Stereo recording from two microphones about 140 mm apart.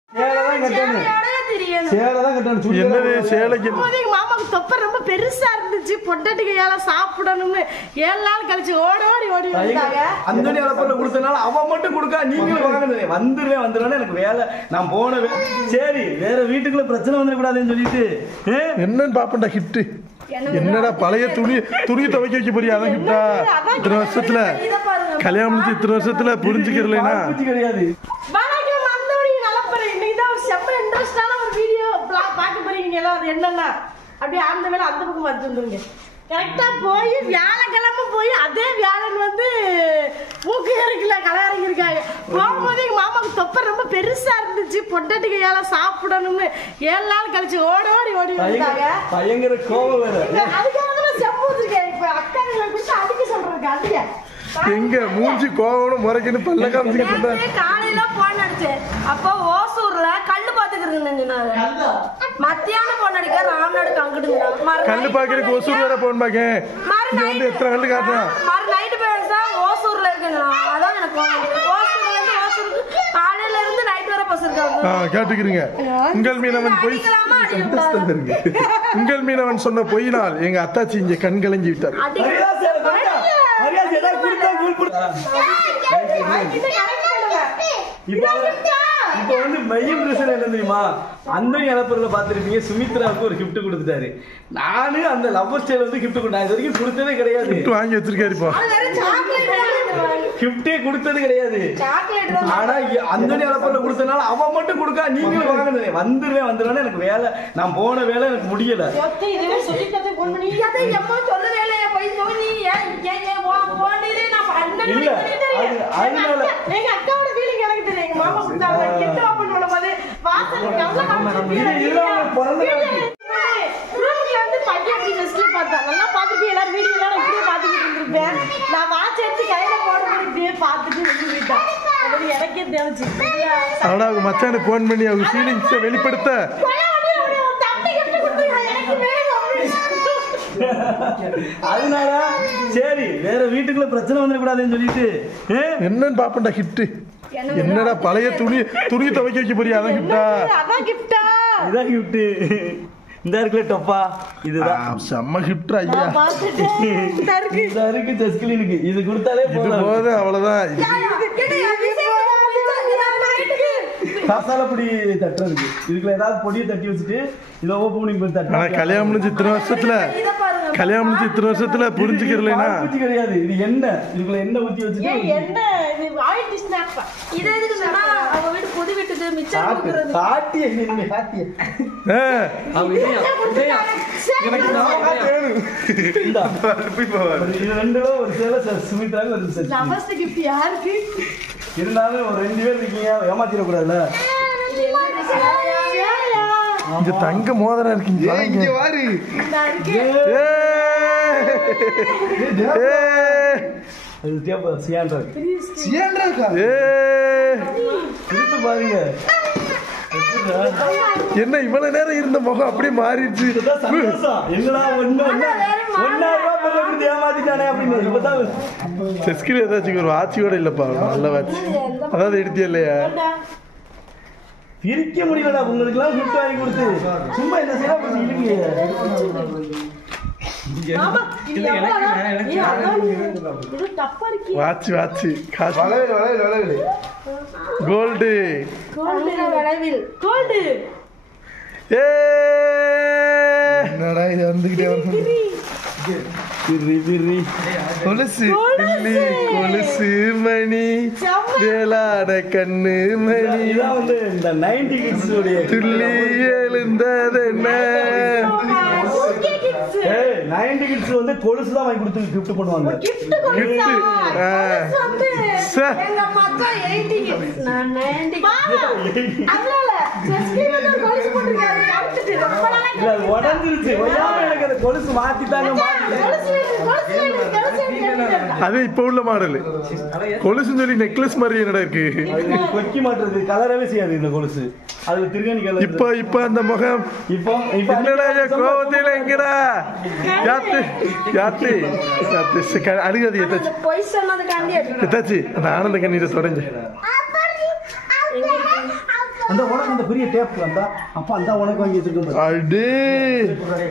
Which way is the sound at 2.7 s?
5° right (ahead or behind).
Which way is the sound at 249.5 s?
Centre (ahead or behind).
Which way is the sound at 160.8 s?
20° right (ahead or behind).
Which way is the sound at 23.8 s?
Centre (ahead or behind).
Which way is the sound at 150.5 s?
70° right (ahead or behind).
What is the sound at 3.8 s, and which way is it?
A woman's voice, 45° right (ahead or behind).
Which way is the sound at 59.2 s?
15° right (ahead or behind).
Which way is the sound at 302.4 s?
Centre (ahead or behind).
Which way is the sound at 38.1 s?
40° right (ahead or behind).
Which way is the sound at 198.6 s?
90° right.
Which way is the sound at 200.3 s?
Centre (ahead or behind).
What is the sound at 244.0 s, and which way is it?
Speech, 80° right.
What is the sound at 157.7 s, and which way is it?
A man's voice, 30° right (ahead or behind).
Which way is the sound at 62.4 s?
10° right (ahead or behind).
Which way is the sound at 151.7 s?
20° right (ahead or behind).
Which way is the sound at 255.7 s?
5° right (ahead or behind).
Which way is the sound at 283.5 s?
15° left (ahead or behind).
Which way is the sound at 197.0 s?
10° right (ahead or behind).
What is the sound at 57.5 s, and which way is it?
A woman's voice, 15° right (ahead or behind).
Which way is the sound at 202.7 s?
5° right (ahead or behind).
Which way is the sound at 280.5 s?
5° right (ahead or behind).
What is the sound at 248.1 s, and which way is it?
A woman's voice, 60° right (ahead or behind).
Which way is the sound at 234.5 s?
5° right (ahead or behind).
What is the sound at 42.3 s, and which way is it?
A woman's voice, 40° right (ahead or behind).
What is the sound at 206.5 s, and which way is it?
Speech, 5° right (ahead or behind).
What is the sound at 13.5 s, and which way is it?
A man's voice, 5° left (ahead or behind).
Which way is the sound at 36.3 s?
30° right (ahead or behind).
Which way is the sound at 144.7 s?
Centre (ahead or behind).